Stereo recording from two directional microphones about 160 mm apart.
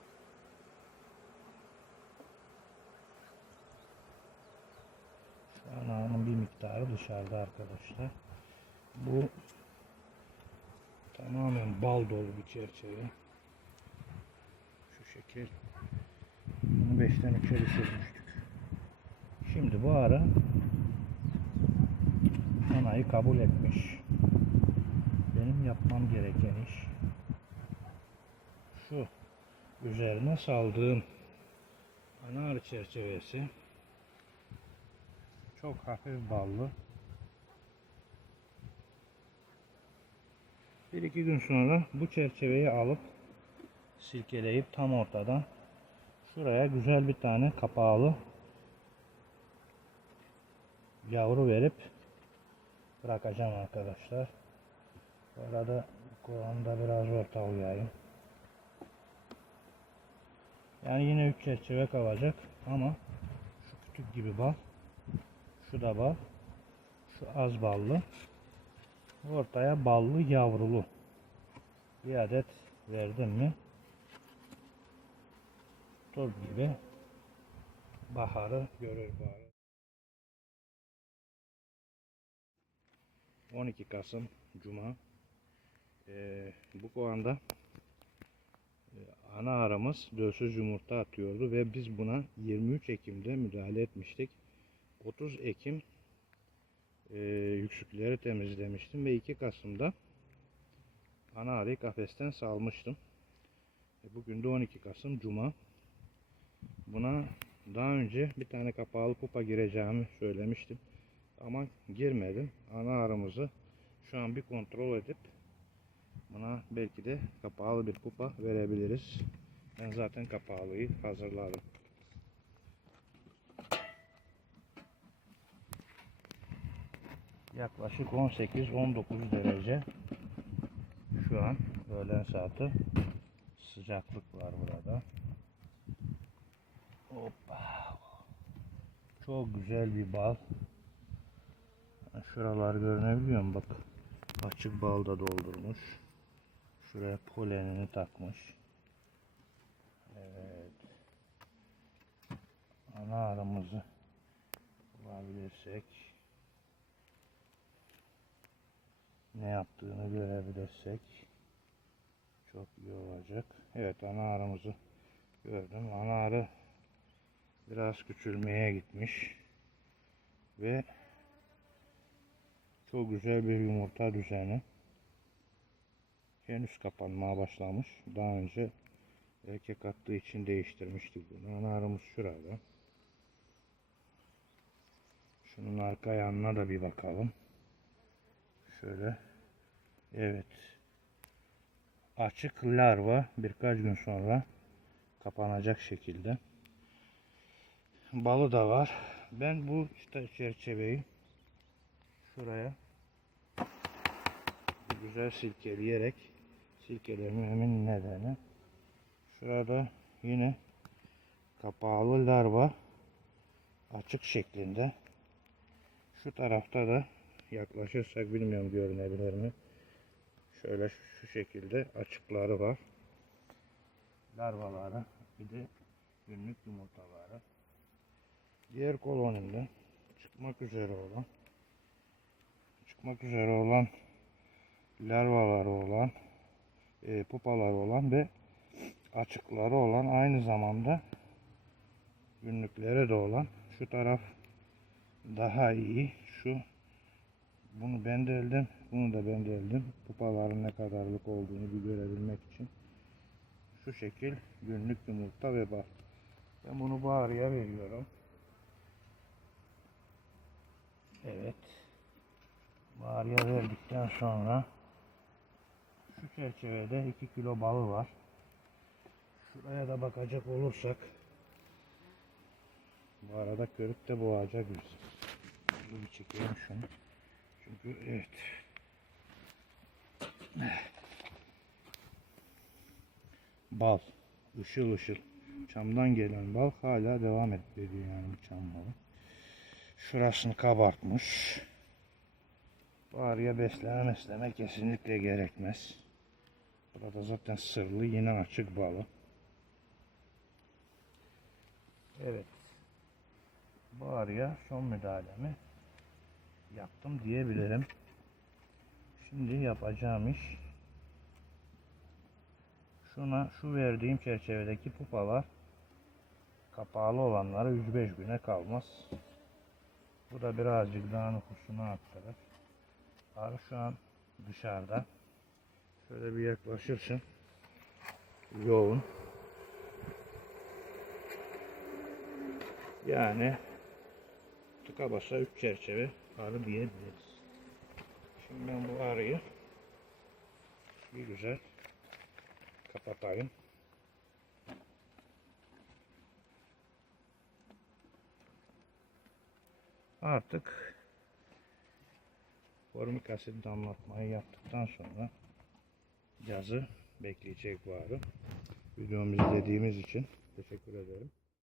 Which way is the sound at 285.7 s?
90° right.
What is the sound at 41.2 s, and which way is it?
Speech, 65° right (ahead or behind).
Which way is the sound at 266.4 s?
25° right (ahead or behind).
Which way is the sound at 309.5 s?
20° right (ahead or behind).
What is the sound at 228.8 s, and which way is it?
Speech, 45° right (ahead or behind).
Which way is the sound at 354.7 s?
75° right (ahead or behind).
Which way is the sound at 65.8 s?
50° right (ahead or behind).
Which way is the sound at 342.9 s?
60° right (ahead or behind).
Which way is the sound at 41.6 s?
50° right (ahead or behind).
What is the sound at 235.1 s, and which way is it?
Speech, 50° right (ahead or behind).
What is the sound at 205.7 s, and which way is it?
Speech, 50° right (ahead or behind).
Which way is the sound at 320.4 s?
10° right (ahead or behind).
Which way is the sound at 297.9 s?
90° right.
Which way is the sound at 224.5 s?
15° right (ahead or behind).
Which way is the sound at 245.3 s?
55° right (ahead or behind).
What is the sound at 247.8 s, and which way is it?
Speech, 60° right (ahead or behind).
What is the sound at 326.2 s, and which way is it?
Speech, 45° right (ahead or behind).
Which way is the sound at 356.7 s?
55° right (ahead or behind).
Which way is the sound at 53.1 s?
40° right (ahead or behind).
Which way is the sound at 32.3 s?
50° right (ahead or behind).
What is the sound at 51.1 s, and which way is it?
Speech, 45° right (ahead or behind).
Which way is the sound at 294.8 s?
65° right (ahead or behind).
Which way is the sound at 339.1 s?
35° right (ahead or behind).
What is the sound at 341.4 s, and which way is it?
Speech, 50° right (ahead or behind).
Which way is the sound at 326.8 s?
65° right (ahead or behind).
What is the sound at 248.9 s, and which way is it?
Speech, 55° right (ahead or behind).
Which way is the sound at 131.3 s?
20° right (ahead or behind).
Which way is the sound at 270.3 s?
25° right (ahead or behind).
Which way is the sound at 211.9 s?
40° right (ahead or behind).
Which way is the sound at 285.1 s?
55° right (ahead or behind).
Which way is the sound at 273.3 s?
55° right (ahead or behind).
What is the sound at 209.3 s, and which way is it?
Speech, 45° right (ahead or behind).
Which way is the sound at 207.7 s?
30° right (ahead or behind).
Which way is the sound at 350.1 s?
70° right (ahead or behind).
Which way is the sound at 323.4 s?
10° right (ahead or behind).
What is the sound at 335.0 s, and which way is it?
Speech, 35° right (ahead or behind).